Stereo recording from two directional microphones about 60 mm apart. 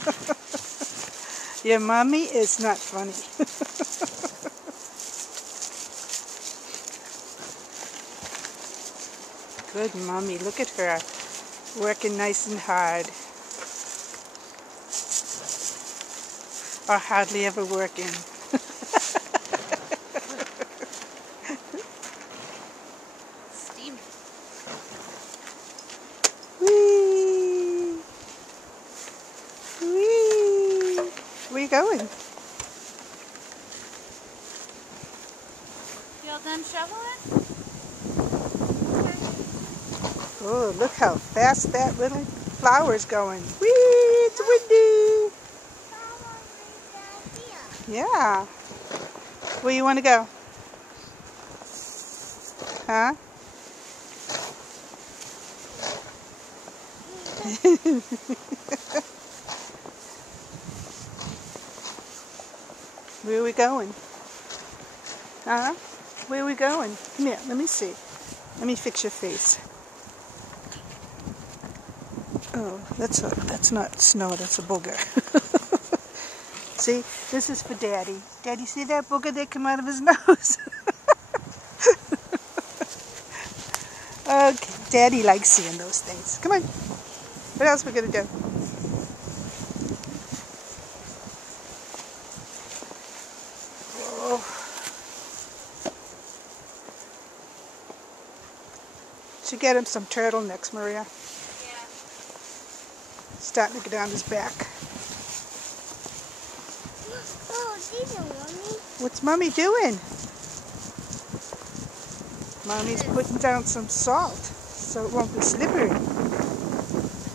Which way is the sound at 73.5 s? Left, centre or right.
Right.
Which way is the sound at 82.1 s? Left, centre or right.
Centre.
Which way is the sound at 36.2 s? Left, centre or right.
Right.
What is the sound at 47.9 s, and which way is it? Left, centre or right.
Speech, centre.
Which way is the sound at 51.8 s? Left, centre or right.
Right.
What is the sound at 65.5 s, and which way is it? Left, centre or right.
Speech, centre.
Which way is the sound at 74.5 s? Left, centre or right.
Right.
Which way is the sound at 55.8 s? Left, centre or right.
Left.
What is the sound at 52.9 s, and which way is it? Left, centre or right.
Speech, centre.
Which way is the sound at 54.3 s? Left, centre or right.
Left.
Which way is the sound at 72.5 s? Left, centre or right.
Centre.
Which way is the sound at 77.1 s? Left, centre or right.
Left.